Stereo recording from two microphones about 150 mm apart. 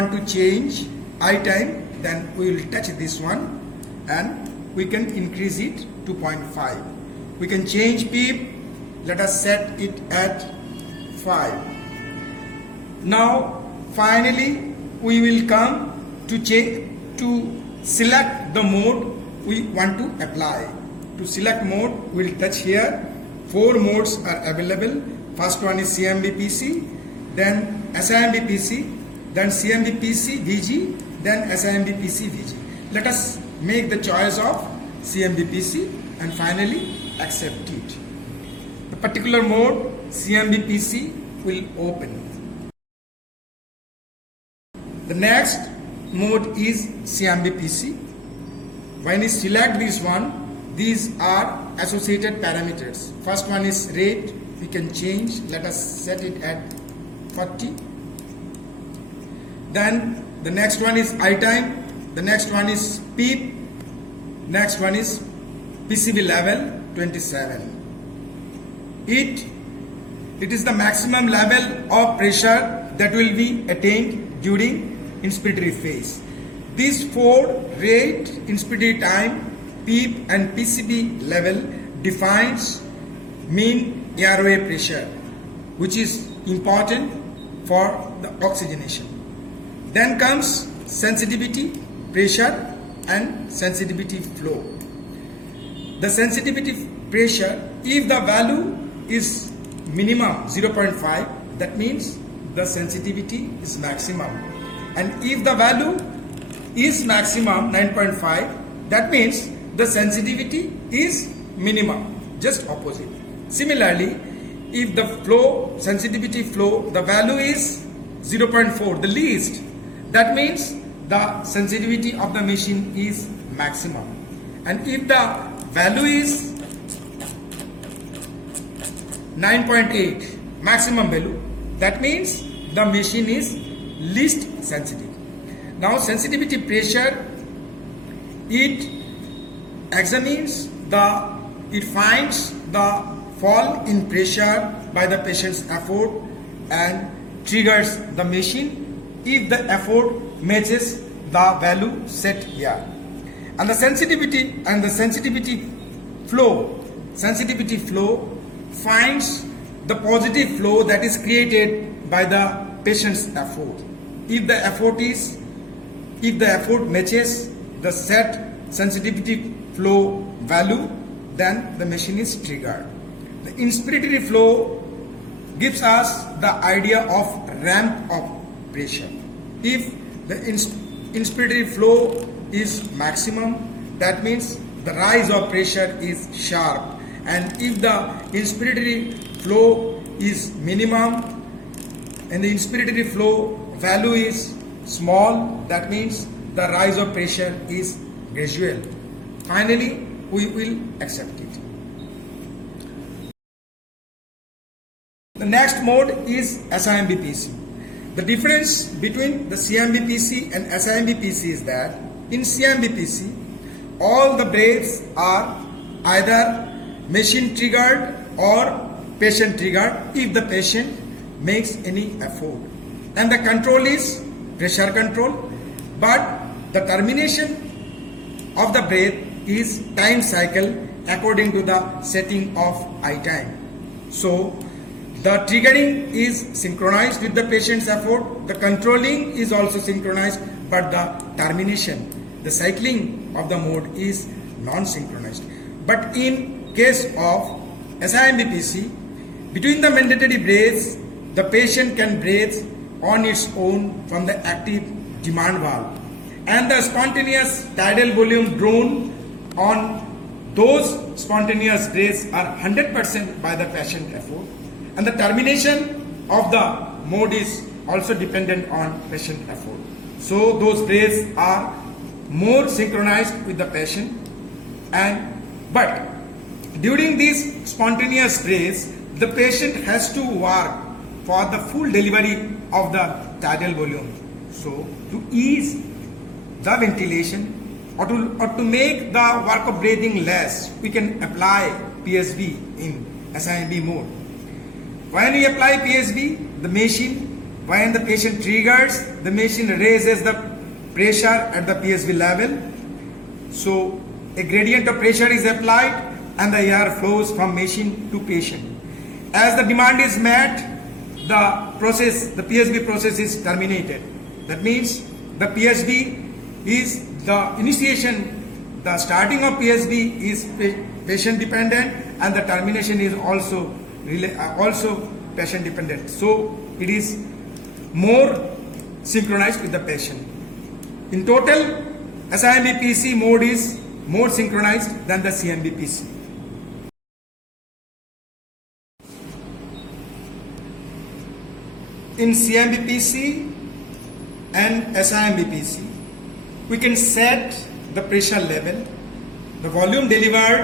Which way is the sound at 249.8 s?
90° left.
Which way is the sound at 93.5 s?
90° left.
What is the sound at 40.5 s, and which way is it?
A man's voice, 90° left.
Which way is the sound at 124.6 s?
90° left.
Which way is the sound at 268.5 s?
90° left.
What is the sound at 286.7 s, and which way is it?
Speech, 90° left.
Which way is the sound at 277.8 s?
90° left.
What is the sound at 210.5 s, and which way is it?
A man's voice, 90° left.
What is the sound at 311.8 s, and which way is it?
A man's voice, 90° left.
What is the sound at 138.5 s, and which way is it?
A man's voice, 90° left.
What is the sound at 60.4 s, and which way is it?
Speech, 90° left.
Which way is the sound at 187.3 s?
90° left.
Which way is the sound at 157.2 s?
90° left.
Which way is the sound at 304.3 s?
90° left.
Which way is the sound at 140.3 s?
90° left.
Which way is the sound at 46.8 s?
90° left.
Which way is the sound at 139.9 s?
90° left.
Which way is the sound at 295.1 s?
90° left.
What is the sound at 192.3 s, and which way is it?
A man's voice, 90° left.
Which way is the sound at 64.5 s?
90° left.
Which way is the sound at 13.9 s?
90° left.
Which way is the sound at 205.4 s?
90° left.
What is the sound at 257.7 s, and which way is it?
A man's voice, 85° left.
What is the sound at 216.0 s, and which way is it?
A man's voice, 90° left.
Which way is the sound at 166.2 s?
90° left.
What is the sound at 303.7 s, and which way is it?
Speech, 90° left.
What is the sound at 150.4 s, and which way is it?
A man's voice, 90° left.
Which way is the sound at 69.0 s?
90° left.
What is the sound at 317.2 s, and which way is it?
A man's voice, 90° left.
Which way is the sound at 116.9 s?
90° left.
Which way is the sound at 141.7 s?
90° left.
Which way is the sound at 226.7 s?
90° left.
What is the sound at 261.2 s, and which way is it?
A man's voice, 65° left (ahead or behind).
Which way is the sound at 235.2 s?
90° left.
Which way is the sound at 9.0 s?
90° left.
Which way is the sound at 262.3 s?
75° left (ahead or behind).